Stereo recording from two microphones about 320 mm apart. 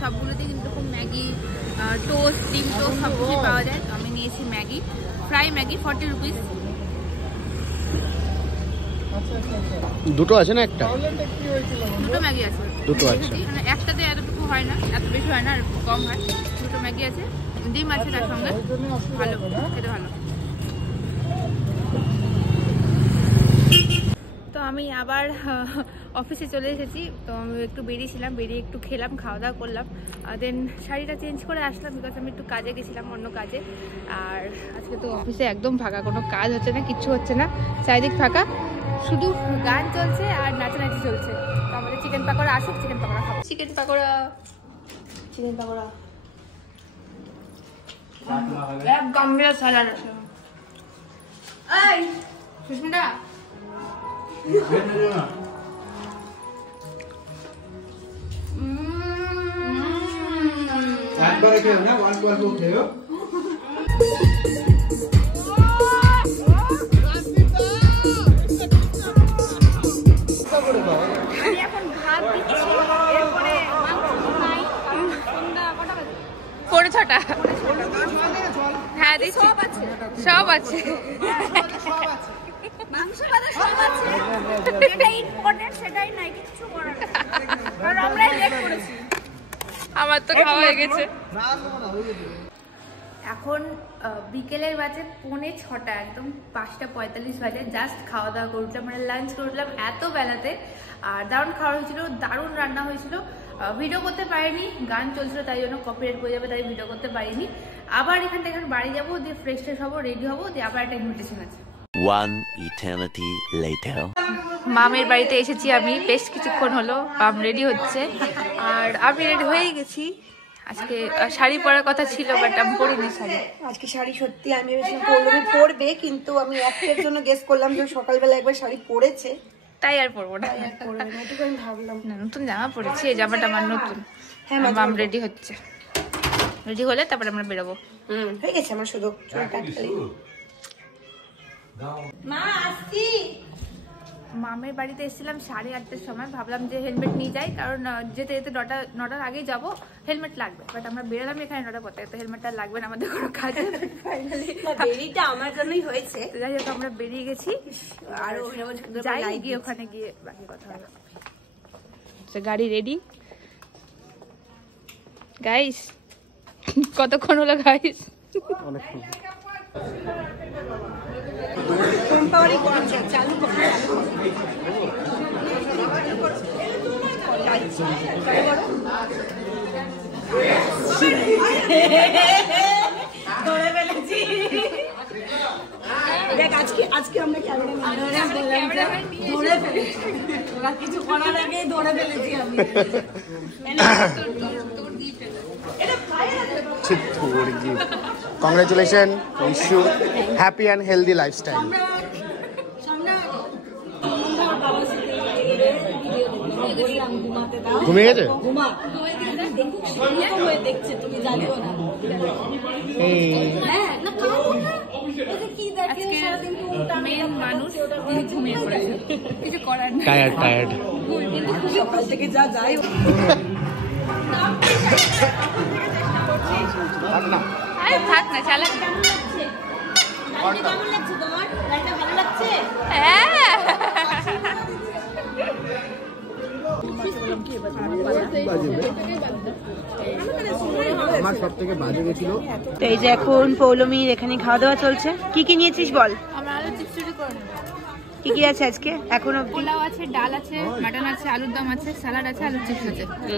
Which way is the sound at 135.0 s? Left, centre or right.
Centre.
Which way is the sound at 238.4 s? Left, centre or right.
Centre.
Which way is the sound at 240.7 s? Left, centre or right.
Centre.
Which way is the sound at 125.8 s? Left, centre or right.
Centre.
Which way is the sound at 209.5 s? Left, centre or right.
Centre.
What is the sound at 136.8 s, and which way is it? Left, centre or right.
A woman's voice, centre.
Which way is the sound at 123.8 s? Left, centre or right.
Right.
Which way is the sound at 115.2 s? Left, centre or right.
Centre.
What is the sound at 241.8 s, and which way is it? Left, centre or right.
Speech, centre.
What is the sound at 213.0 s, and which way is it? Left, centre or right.
Speech, centre.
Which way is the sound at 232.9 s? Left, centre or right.
Centre.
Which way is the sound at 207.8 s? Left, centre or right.
Centre.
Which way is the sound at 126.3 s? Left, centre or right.
Centre.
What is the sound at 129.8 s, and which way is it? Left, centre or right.
A woman's voice, centre.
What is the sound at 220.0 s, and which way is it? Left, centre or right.
Speech, centre.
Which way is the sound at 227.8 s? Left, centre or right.
Centre.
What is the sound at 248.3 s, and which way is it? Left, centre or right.
A woman's voice, centre.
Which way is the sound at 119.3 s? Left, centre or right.
Centre.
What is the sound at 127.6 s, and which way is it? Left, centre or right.
A man's voice, right.